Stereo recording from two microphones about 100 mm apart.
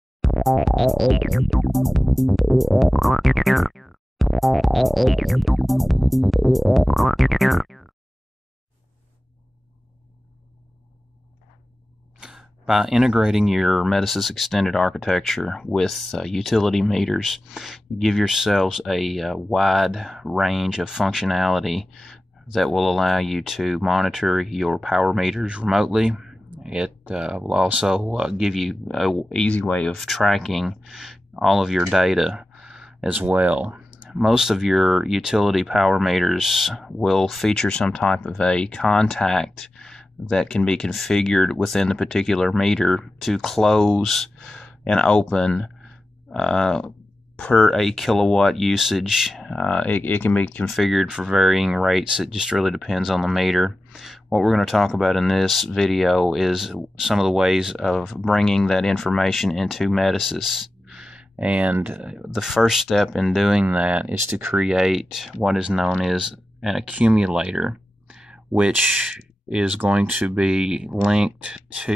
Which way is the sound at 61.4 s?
15° right (ahead or behind).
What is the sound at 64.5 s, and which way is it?
Speech, 5° right (ahead or behind).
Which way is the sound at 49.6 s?
10° left (ahead or behind).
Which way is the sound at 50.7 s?
Centre (ahead or behind).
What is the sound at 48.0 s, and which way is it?
Speech, 5° left (ahead or behind).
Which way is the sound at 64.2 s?
25° right (ahead or behind).